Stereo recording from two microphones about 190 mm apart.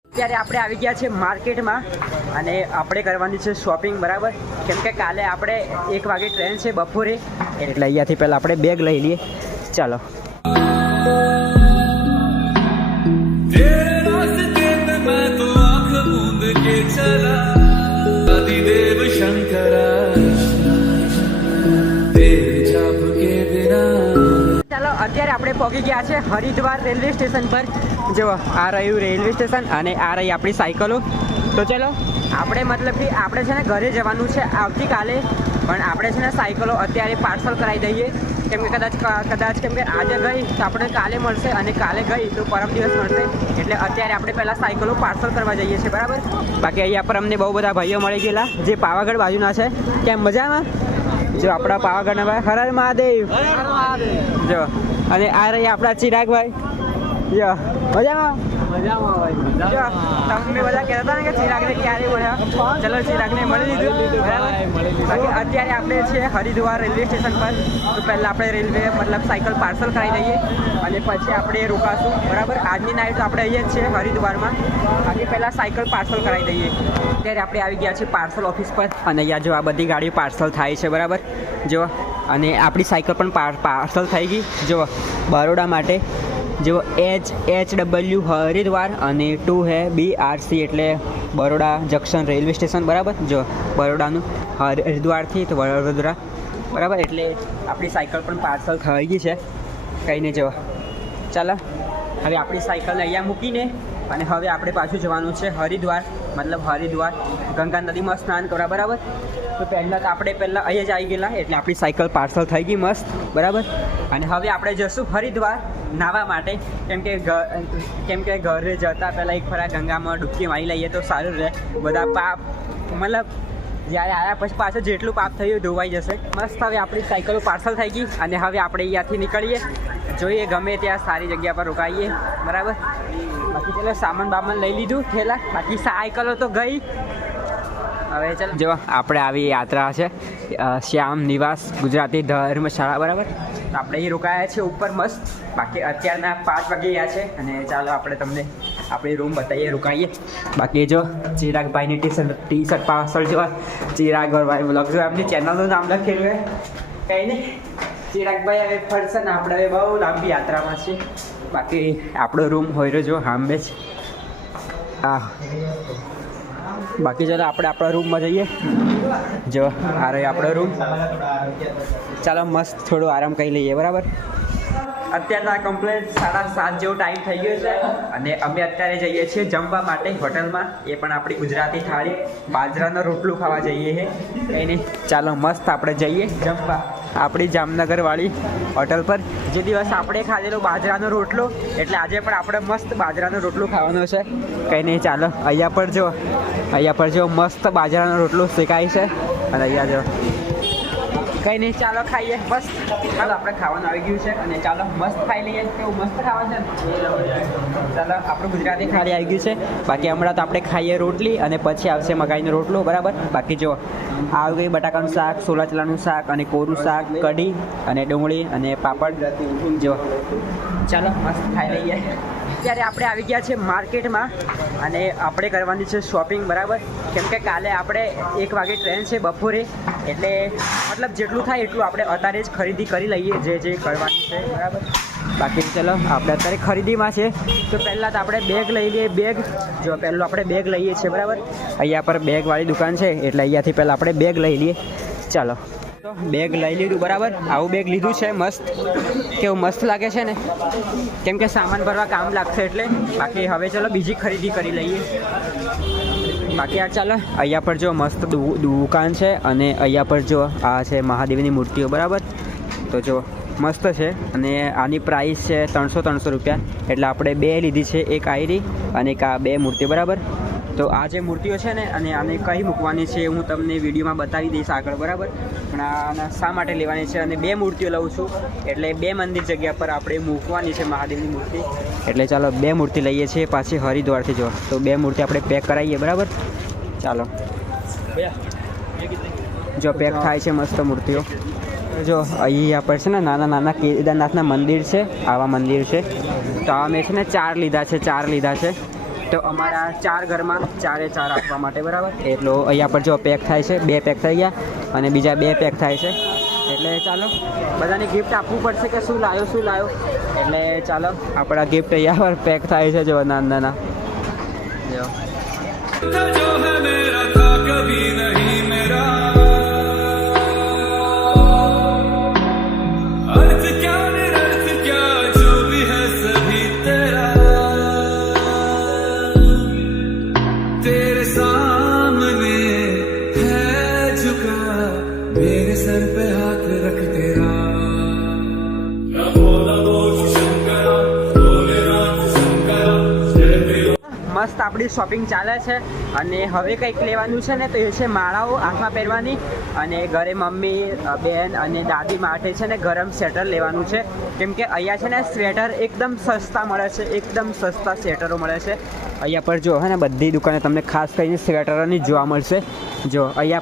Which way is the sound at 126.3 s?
15° right (ahead or behind).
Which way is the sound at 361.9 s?
15° left (ahead or behind).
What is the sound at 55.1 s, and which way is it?
Speech, 30° left (ahead or behind).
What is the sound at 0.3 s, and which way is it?
Speech, 5° right (ahead or behind).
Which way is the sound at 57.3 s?
15° left (ahead or behind).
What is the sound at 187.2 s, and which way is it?
Speech, 15° left (ahead or behind).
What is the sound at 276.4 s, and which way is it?
Speech, 5° left (ahead or behind).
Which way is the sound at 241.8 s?
Centre (ahead or behind).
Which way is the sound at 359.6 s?
20° left (ahead or behind).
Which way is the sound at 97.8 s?
10° right (ahead or behind).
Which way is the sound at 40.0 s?
10° right (ahead or behind).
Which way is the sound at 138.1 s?
15° right (ahead or behind).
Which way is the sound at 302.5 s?
25° left (ahead or behind).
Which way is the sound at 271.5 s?
5° right (ahead or behind).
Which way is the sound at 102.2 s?
40° right (ahead or behind).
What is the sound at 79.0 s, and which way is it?
Speech, 15° left (ahead or behind).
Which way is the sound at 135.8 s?
Centre (ahead or behind).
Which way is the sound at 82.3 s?
35° left (ahead or behind).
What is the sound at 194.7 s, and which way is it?
Speech, 10° left (ahead or behind).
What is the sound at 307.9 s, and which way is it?
Speech, 15° right (ahead or behind).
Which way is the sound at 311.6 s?
20° left (ahead or behind).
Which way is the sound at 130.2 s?
Centre (ahead or behind).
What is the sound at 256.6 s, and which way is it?
Speech, 15° right (ahead or behind).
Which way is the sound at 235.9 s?
15° left (ahead or behind).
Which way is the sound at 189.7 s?
5° right (ahead or behind).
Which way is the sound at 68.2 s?
5° right (ahead or behind).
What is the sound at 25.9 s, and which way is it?
Speech, 10° right (ahead or behind).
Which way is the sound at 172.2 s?
35° right (ahead or behind).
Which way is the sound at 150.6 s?
30° left (ahead or behind).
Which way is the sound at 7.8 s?
20° left (ahead or behind).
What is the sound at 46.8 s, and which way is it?
Speech, 5° left (ahead or behind).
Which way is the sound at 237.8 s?
5° right (ahead or behind).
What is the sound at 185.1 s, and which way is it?
Speech, 20° left (ahead or behind).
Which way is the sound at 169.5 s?
Centre (ahead or behind).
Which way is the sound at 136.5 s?
10° right (ahead or behind).